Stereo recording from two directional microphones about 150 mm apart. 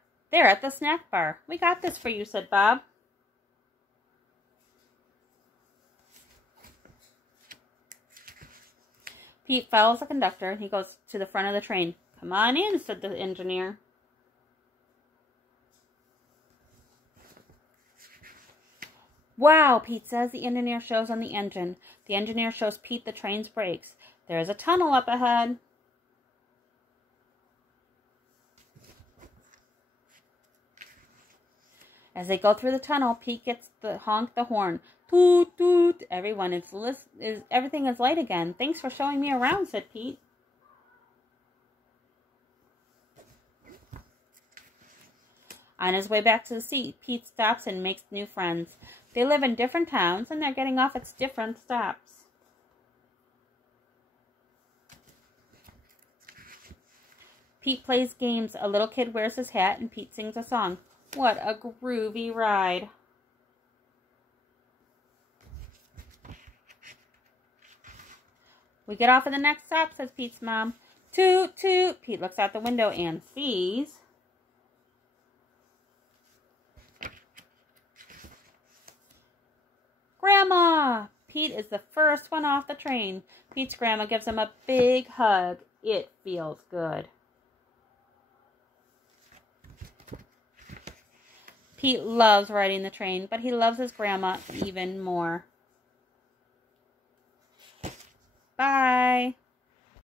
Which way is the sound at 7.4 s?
65° right (ahead or behind).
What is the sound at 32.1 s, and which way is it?
Speech, 15° right (ahead or behind).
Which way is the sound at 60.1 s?
15° right (ahead or behind).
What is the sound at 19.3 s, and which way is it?
A woman's voice, 15° right (ahead or behind).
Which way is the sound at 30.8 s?
55° right (ahead or behind).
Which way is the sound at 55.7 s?
90° right.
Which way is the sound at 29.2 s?
60° right (ahead or behind).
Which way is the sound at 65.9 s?
60° right (ahead or behind).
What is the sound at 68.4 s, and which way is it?
Speech, 15° right (ahead or behind).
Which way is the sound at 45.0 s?
75° right (ahead or behind).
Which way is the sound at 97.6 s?
30° right (ahead or behind).